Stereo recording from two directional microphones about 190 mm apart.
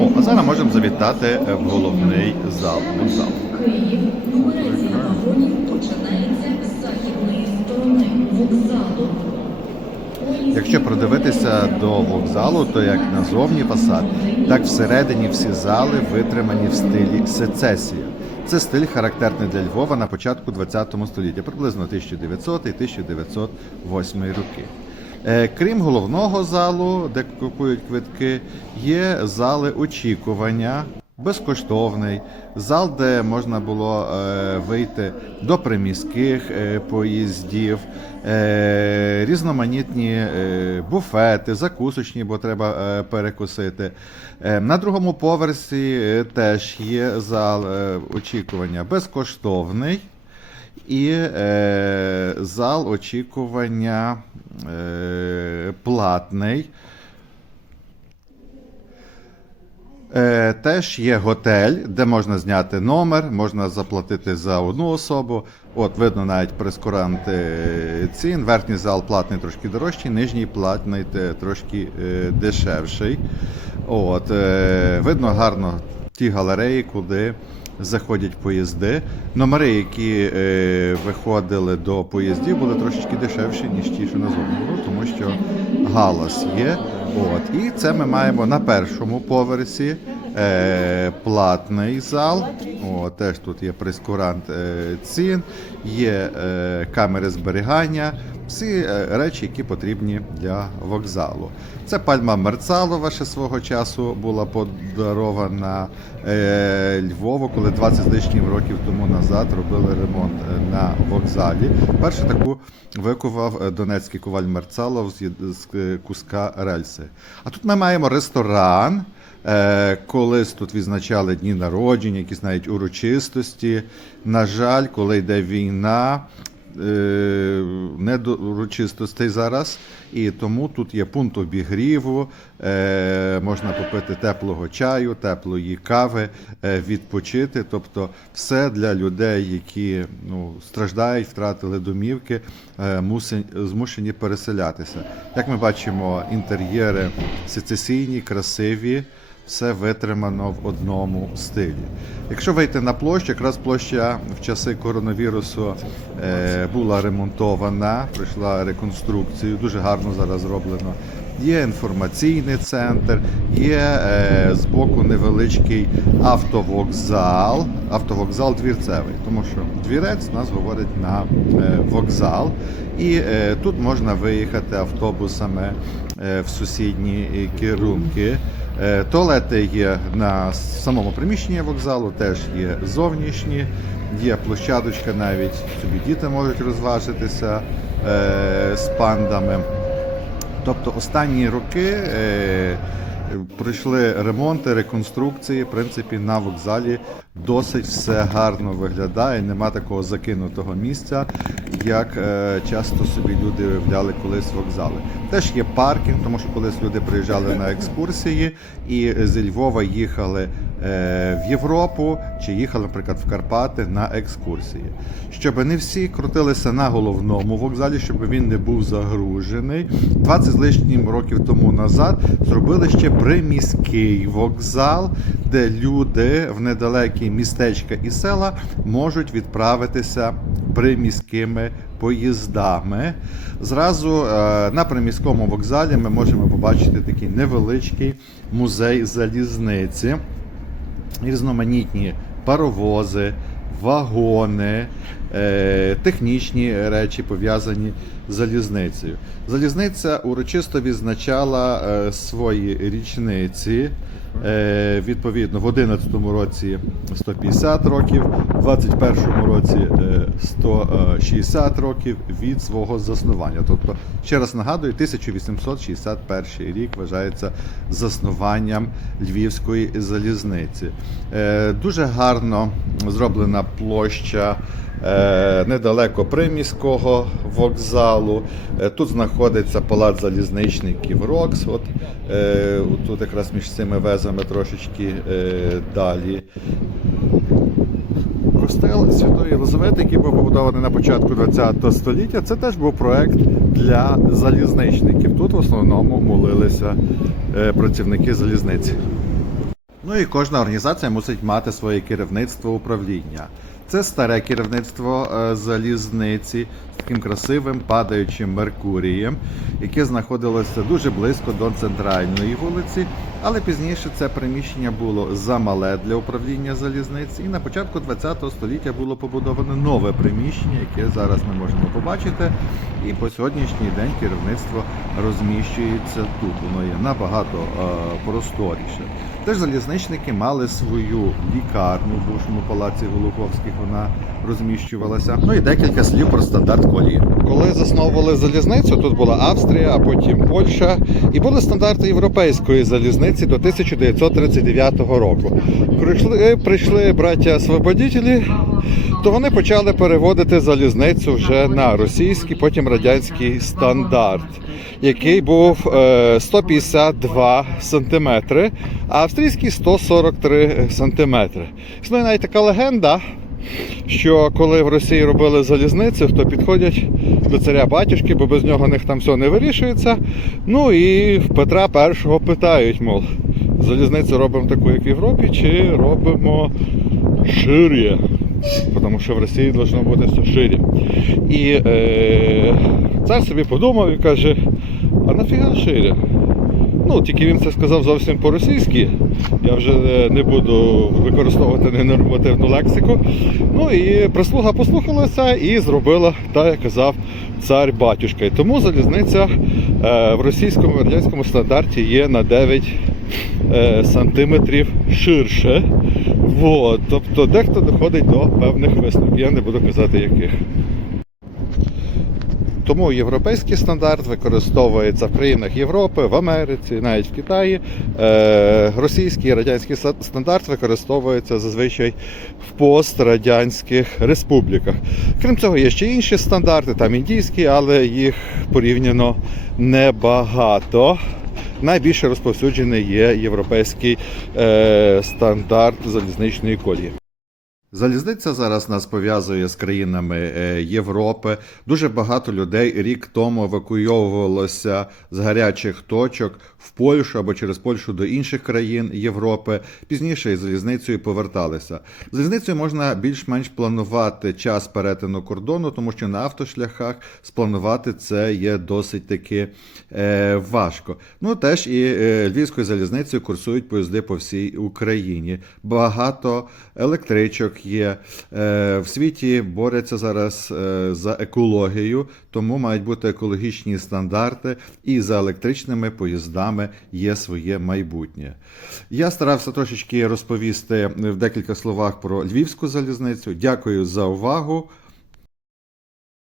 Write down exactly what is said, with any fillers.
А зараз можемо завітати в головний зал. зал. Київ. Нумерація вагонів починається з західної сторони вокзалу. Якщо продивитися до вокзалу, то як назовні фасад, так всередині всі зали витримані в стилі сецесія. Це стиль характерний для Львова на початку ХХ століття, приблизно тисяча дев'ятсотий - тисяча дев'ятсот восьмий роки. Крім головного залу, де купують квитки, є зали очікування, безкоштовний, зал, де можна було е, вийти до приміських е, поїздів, е, різноманітні е, буфети, закусочні, бо треба е, перекусити. Е, на другому поверсі е, теж є зал е, очікування безкоштовний і е, зал очікування е, платний. Е, теж є готель, де можна зняти номер, можна заплатити за одну особу. От, видно навіть прескуранти цін. Верхній зал платний трошки дорожчий, нижній платний трошки е, дешевший. От, е, видно гарно ті галереї, куди заходять поїзди. Номери, які е, виходили до поїздів, були трошечки дешевші, ніж ті, що назовні було, тому що галас є. От. І це ми маємо на першому поверсі е, платний зал. О, теж тут є прескурант е, цін, є е, камери зберігання, всі е, речі, які потрібні для вокзалу. Це пальма Мерцалова ще свого часу була подарована е, Львову, коли двадцять з лишнім років тому назад робили ремонт на вокзалі. Першу таку викував донецький коваль Мерцалов з, з куска рельси. А тут ми маємо ресторан. Е, колись тут відзначали дні народження, якісь навіть урочистості. На жаль, коли йде війна, е, не до урочистостей зараз, і тому тут є пункт обігріву, е, можна попити теплого чаю, теплої кави, е, відпочити. Тобто все для людей, які ну, страждають, втратили домівки, е, мусень, змушені переселятися. Як ми бачимо, інтер'єри сецесійні, красиві, все витримано в одному стилі. Якщо вийти на площу, якраз площа в часи коронавірусу е, була ремонтована, пройшла реконструкцію, дуже гарно зараз зроблено. Є інформаційний центр, є е, збоку невеличкий автовокзал, автовокзал двірцевий, тому що двірець нас говорить на е, вокзал. І е, тут можна виїхати автобусами е, в сусідні керунки. Туалети є на самому приміщенні вокзалу, теж є зовнішні, є площадочка, навіть собі діти можуть розважитися е, з пандами. Тобто останні роки е, пройшли ремонти, реконструкції, в принципі, на вокзалі досить все гарно виглядає, нема такого закинутого місця, як е, часто собі люди уявляли колись вокзали. Теж є паркінг, тому що колись люди приїжджали на екскурсії і зі Львова їхали е, в Європу чи їхали, наприклад, в Карпати на екскурсії. Щоб не всі крутилися на головному вокзалі, щоб він не був загружений, двадцять з лишнім років тому назад зробили ще приміський вокзал, де люди в недалекі містечка і села можуть відправитися приміськими поїздами. Зразу е, на приміському вокзалі ми можемо побачити такий невеличкий музей залізниці, різноманітні паровози, вагони. технічні речі, пов'язані з залізницею. Залізниця урочисто відзначала свої річниці. Відповідно, в одинадцятому році сто п'ятдесят років, в двадцять першому році сто шістдесят років від свого заснування. Тобто, ще раз нагадую, тисяча вісімсот шістдесят перший рік вважається заснуванням Львівської залізниці. Дуже гарно зроблена площа недалеко приміського вокзалу. Тут знаходиться палац залізничників Рокс. От, тут якраз між цими везами трошечки далі. Костел Святої Єлизавети, який був побудований на початку ХХ століття, це теж був проект для залізничників. Тут в основному молилися працівники залізниці. Ну і кожна організація мусить мати своє керівництво, управління. Це старе керівництво залізниці з таким красивим падаючим Меркурієм, яке знаходилося дуже близько до центральної вулиці, але пізніше це приміщення було замале для управління залізниці, і на початку ХХ століття було побудоване нове приміщення, яке зараз ми можемо побачити, і по сьогоднішній день керівництво розміщується тут, воно є набагато е, просторіше. Теж залізничники мали свою лікарню в бувшому палаці Голуховських, вона розміщувалася. Ну і декілька слів про стандарт колії. Коли засновували залізницю, тут була Австрія, а потім Польща, і були стандарти європейської залізниці до тисяча дев'ятсот тридцять дев'ятого року. Прийшли, прийшли браття-освободителі, то вони почали переводити залізницю вже на російський, потім радянський стандарт, який був сто п'ятдесят два сантиметри, а австрійський сто сорок три сантиметри. Існує навіть така легенда, що коли в Росії робили залізницю, то підходять до царя-батюшки, бо без нього в них там все не вирішується. Ну і в Петра Першого питають, мов, залізницю робимо таку, як в Європі, чи робимо шир'є? Тому що в Росії должно бути все ширі. І е, цар собі подумав і каже, а нафіга ширі? Ну, тільки він це сказав зовсім по-російськи, я вже не буду використовувати ненормативну лексику. Ну і прислуга послухалася і зробила так, як казав цар-батюшка. І тому залізниця е, в російському і радянському стандарті є на дев'ять е, сантиметрів ширше. Вот. Тобто дехто доходить до певних висновків, я не буду казати яких. Тому європейський стандарт використовується в країнах Європи, в Америці, навіть в Китаї. Російський і радянський стандарт використовується зазвичай в пострадянських республіках. Крім цього, є ще інші стандарти, там індійські, але їх порівняно небагато. Найбільше розповсюджений є європейський е, стандарт залізничної колії. Залізниця зараз нас пов'язує з країнами Європи. Дуже багато людей рік тому евакуйовувалося з гарячих точок в Польщу або через Польщу до інших країн Європи. Пізніше із залізницею поверталися. Залізницею можна більш-менш планувати час перетину кордону, тому що на автошляхах спланувати це є досить таки е, важко. Ну, теж і е, Львівською залізницею курсують поїзди по всій Україні. Багато електричок є. В світі борються зараз за екологію, тому мають бути екологічні стандарти, і за електричними поїздами є своє майбутнє. Я старався трошечки розповісти в декілька словах про Львівську залізницю. Дякую за увагу.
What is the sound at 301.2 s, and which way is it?
Speech, 5° right (ahead or behind).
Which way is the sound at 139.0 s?
5° right (ahead or behind).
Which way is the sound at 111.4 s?
5° right (ahead or behind).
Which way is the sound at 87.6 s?
5° right (ahead or behind).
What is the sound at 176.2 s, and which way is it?
Speech, 5° right (ahead or behind).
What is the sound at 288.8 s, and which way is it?
Speech, 10° left (ahead or behind).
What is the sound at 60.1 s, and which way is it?
Speech, 5° right (ahead or behind).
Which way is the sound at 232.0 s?
5° right (ahead or behind).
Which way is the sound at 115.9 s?
5° right (ahead or behind).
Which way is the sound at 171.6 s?
5° right (ahead or behind).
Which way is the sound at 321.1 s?
5° right (ahead or behind).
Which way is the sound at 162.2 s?
5° right (ahead or behind).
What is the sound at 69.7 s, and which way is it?
A man's voice, 5° right (ahead or behind).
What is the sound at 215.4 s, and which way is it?
Speech, 5° right (ahead or behind).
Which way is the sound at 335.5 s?
10° right (ahead or behind).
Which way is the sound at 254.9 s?
5° right (ahead or behind).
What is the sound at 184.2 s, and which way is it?
Speech, 5° right (ahead or behind).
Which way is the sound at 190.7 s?
5° right (ahead or behind).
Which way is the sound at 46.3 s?
5° right (ahead or behind).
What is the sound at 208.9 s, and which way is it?
Speech, 5° right (ahead or behind).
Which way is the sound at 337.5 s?
5° left (ahead or behind).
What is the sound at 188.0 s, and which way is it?
Speech, 5° right (ahead or behind).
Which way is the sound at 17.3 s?
10° right (ahead or behind).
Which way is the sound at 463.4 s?
5° right (ahead or behind).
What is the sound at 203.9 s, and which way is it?
Speech, 5° right (ahead or behind).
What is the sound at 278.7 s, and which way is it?
Speech, 5° right (ahead or behind).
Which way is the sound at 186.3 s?
5° right (ahead or behind).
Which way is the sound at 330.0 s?
5° right (ahead or behind).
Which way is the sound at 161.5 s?
5° right (ahead or behind).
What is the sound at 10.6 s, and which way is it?
A man's voice, 5° right (ahead or behind).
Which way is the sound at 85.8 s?
5° right (ahead or behind).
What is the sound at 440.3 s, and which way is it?
A man's voice, 10° right (ahead or behind).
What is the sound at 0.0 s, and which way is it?
A man's voice, 5° right (ahead or behind).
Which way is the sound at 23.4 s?
5° right (ahead or behind).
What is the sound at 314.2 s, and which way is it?
Speech, 5° right (ahead or behind).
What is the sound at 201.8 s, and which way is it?
Speech, 5° right (ahead or behind).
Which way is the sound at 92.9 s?
Centre (ahead or behind).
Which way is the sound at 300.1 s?
5° right (ahead or behind).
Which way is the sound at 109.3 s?
5° right (ahead or behind).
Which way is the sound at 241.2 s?
5° right (ahead or behind).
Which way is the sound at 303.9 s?
10° right (ahead or behind).